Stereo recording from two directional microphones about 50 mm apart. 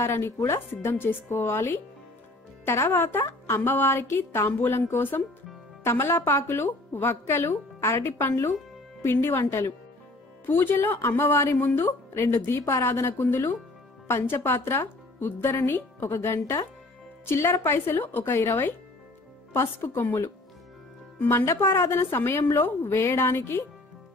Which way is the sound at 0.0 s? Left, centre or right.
Left.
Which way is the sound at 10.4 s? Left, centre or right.
Left.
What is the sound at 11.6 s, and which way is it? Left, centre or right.
Speech, left.